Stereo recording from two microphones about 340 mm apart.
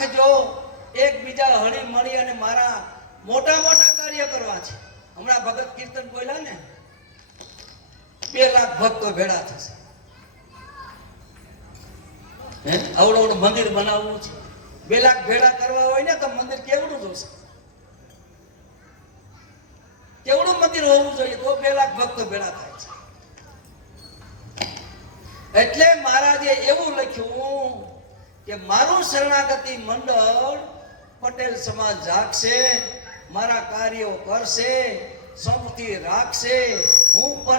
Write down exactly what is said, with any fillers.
જો એકબીજા હળી મળી અને મારા મોટા મોટા કાર્ય કરવા છે. હમણાં ભગત કીર્તન બોલ્યા ને, બે લાખ ભક્તો ભેળા થશે. હે અવડું મંદિર બનાવવું છે, બે લાખ ભેળા કરવા હોય ને તો મંદિર કેવડું જોશે, કેવડું મંદિર હોવું જોઈએ તો બે લાખ ભક્તો ભેળા થાય છે. એટલે મહારાજે એવું લખ્યું કે મારું શરણાગતિ મંડળ પટેલ સમાજ જાગશે, મારા કાર્યો કરશે, સંપત્તિ રાખશે, હું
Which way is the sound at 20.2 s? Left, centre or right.
Right.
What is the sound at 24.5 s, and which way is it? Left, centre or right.
Music, right.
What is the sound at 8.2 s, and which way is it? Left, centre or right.
A man's voice, right.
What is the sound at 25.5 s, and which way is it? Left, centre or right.
A man's voice, right.